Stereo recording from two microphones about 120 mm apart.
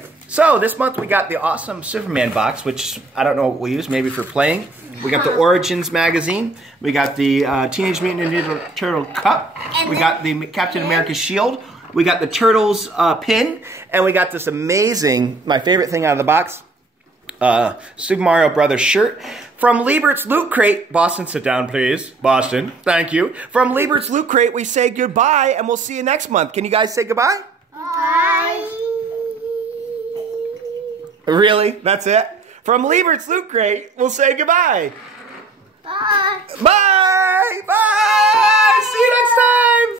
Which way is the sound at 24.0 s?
90° right.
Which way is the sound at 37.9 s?
Centre (ahead or behind).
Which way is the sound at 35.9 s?
45° right (ahead or behind).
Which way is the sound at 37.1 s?
20° right (ahead or behind).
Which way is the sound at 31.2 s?
40° right (ahead or behind).